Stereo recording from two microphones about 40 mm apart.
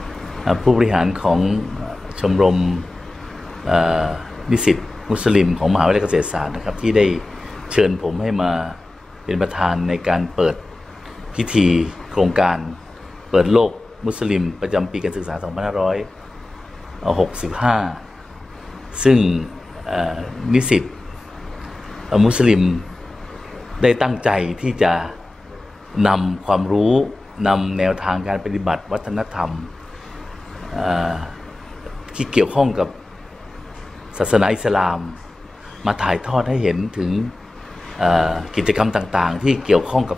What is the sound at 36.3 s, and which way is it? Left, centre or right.
Speech, centre.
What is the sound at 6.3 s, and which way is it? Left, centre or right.
A man's voice, centre.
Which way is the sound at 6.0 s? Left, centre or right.
Right.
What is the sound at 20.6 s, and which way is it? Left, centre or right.
Speech, right.